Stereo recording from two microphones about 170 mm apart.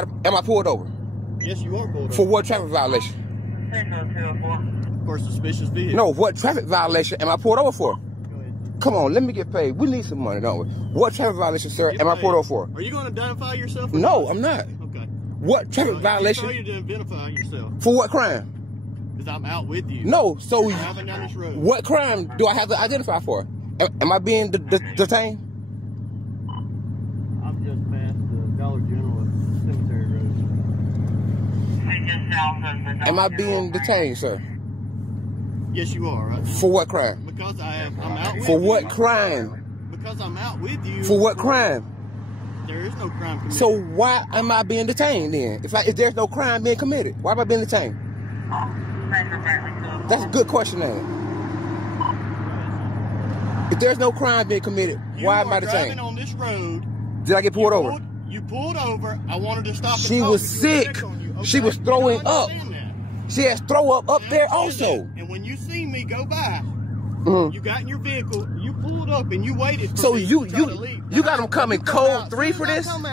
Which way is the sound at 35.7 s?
35° right (ahead or behind).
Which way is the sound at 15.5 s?
40° right (ahead or behind).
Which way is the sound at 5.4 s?
35° right (ahead or behind).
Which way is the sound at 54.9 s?
25° right (ahead or behind).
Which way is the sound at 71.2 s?
Centre (ahead or behind).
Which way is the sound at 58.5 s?
40° right (ahead or behind).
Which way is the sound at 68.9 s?
45° right (ahead or behind).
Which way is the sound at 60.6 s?
Centre (ahead or behind).